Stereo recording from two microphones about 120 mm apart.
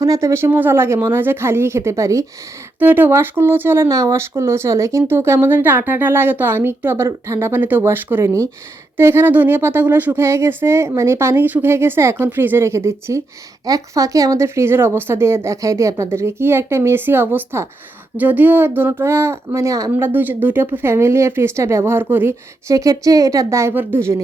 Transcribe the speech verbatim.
এখন এত বেশি মজা লাগে, মনে হয় যে খালিই খেতে পারি। তো এটা ওয়াশ করলেও চলে, না ওয়াশ করলেও চলে, কিন্তু কেমন যেন এটা আঠা আঠা লাগে, তো আমি একটু আবার ঠান্ডা পানিতে ওয়াশ করে নিই। তো এখানে ধনিয়া পাতাগুলো শুকিয়ে গেছে, মানে পানি শুকিয়ে গেছে, এখন ফ্রিজে রেখে দিচ্ছি। এক ফাঁকে আমাদের ফ্রিজের অবস্থা দিয়ে দেখাই দিই আপনাদেরকে, কি একটা মেসি অবস্থা। যদিও দুটোটা মানে আমরা দুই দুইটা ফ্যামিলি ফ্রিজটা ব্যবহার করি, সেক্ষেত্রে এটার দায়ভার দুজনে।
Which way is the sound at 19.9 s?
15° right (ahead or behind).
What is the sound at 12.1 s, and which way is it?
Speech, 15° right (ahead or behind).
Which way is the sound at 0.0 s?
25° right (ahead or behind).